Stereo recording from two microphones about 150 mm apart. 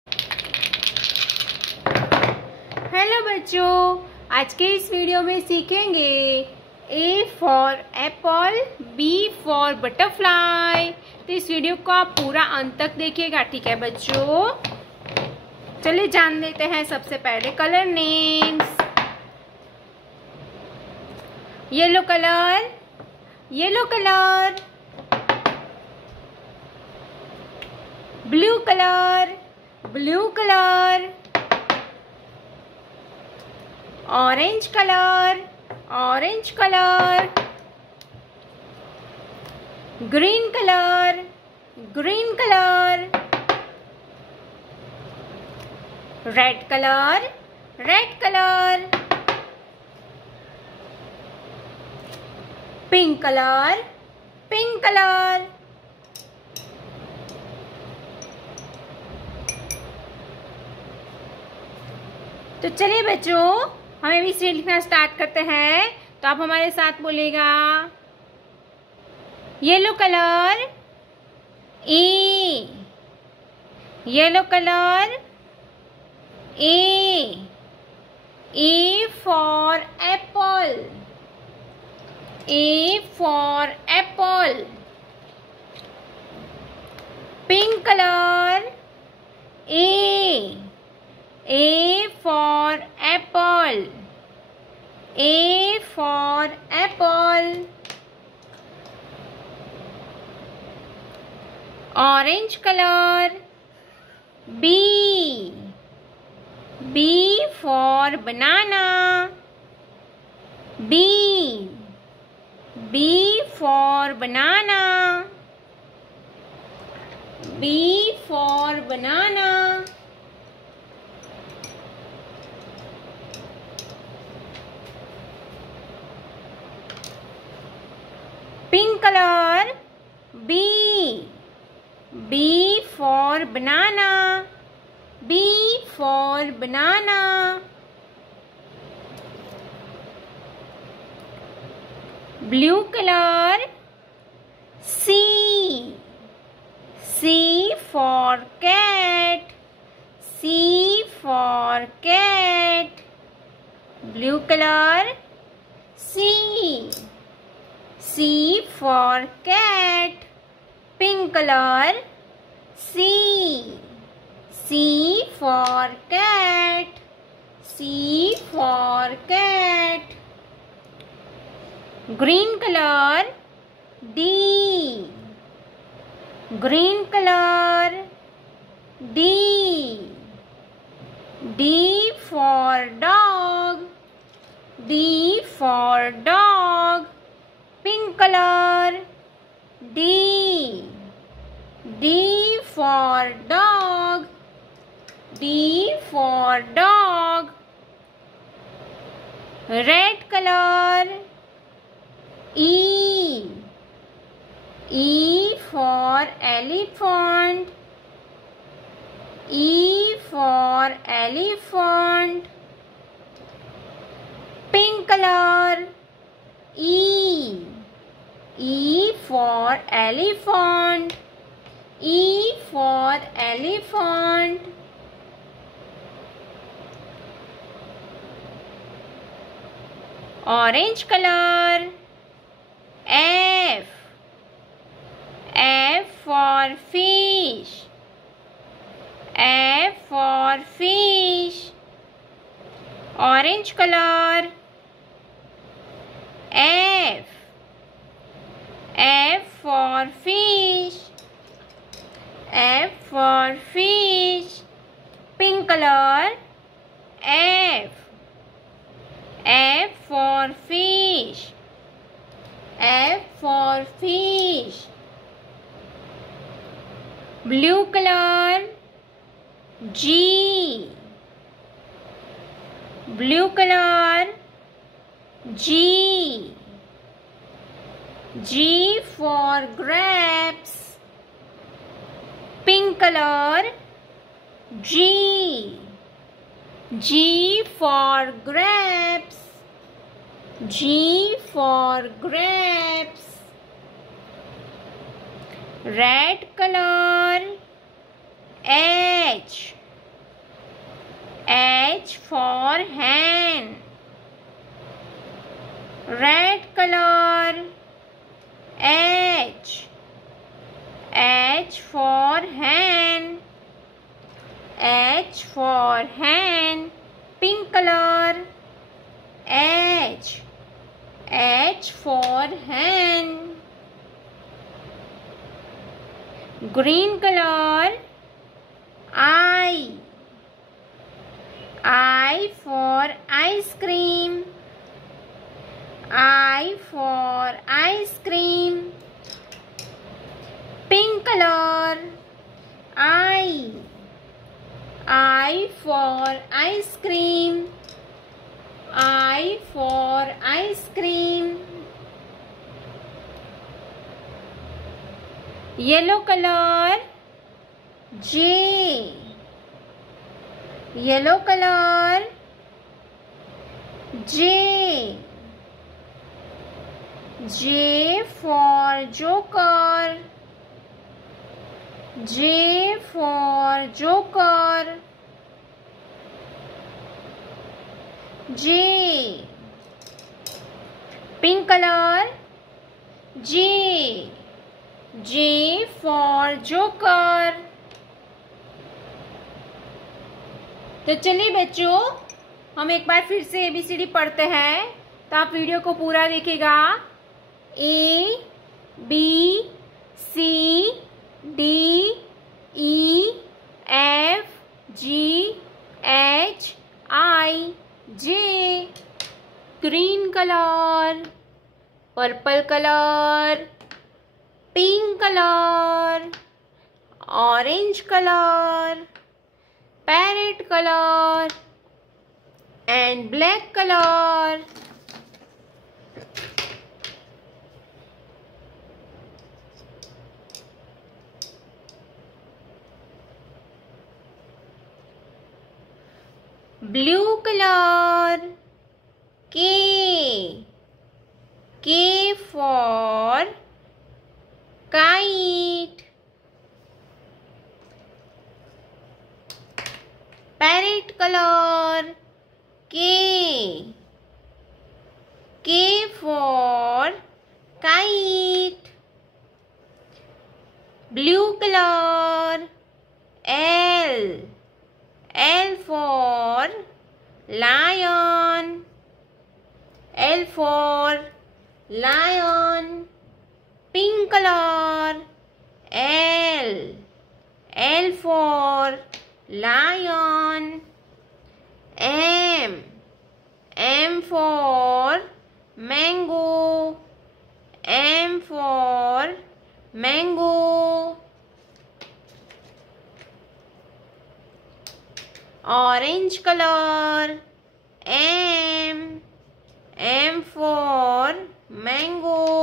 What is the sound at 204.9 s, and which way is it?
Speech, 20° left (ahead or behind).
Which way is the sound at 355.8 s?
15° right (ahead or behind).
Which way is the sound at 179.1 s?
15° left (ahead or behind).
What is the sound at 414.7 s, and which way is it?
Speech, 10° right (ahead or behind).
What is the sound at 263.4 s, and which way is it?
Female singing, 30° left (ahead or behind).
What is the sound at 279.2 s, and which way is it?
Speech, 25° left (ahead or behind).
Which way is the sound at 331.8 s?
15° left (ahead or behind).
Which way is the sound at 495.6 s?
10° right (ahead or behind).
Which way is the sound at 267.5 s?
15° right (ahead or behind).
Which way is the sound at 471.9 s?
15° right (ahead or behind).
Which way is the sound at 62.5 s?
20° left (ahead or behind).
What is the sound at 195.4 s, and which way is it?
Speech, 25° left (ahead or behind).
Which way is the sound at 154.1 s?
15° left (ahead or behind).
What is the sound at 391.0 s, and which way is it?
A woman's voice, 40° left (ahead or behind).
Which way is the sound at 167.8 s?
30° left (ahead or behind).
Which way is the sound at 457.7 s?
5° right (ahead or behind).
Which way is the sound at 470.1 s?
10° right (ahead or behind).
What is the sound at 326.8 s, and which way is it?
A woman's voice, 10° right (ahead or behind).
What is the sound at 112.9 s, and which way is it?
Speech, 10° left (ahead or behind).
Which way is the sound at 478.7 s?
15° right (ahead or behind).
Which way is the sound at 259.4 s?
5° left (ahead or behind).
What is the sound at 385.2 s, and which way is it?
A woman's voice, 35° left (ahead or behind).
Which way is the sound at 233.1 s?
5° left (ahead or behind).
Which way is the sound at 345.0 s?
20° left (ahead or behind).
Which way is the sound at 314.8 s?
20° left (ahead or behind).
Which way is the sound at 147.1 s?
10° left (ahead or behind).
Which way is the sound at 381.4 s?
10° left (ahead or behind).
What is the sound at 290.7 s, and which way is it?
Speech, 35° left (ahead or behind).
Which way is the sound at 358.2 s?
20° left (ahead or behind).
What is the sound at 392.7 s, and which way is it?
A woman's voice, 30° left (ahead or behind).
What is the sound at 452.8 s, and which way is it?
A child's voice, centre (ahead or behind).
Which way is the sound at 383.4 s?
30° left (ahead or behind).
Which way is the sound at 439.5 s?
5° right (ahead or behind).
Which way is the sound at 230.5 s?
5° left (ahead or behind).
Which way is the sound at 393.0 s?
15° left (ahead or behind).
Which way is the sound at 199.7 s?
Centre (ahead or behind).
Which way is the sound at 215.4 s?
15° left (ahead or behind).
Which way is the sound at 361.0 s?
20° left (ahead or behind).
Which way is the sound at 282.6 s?
5° left (ahead or behind).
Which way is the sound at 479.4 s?
10° right (ahead or behind).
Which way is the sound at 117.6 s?
40° left (ahead or behind).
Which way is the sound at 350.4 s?
25° left (ahead or behind).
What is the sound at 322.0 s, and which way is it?
A woman's voice, 30° left (ahead or behind).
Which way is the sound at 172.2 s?
10° right (ahead or behind).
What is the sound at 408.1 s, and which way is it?
A woman's voice, 20° left (ahead or behind).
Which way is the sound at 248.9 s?
Centre (ahead or behind).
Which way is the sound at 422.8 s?
15° right (ahead or behind).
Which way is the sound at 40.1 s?
10° left (ahead or behind).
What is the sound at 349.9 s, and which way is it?
Speech, 40° left (ahead or behind).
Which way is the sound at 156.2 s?
25° left (ahead or behind).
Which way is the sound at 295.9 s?
10° right (ahead or behind).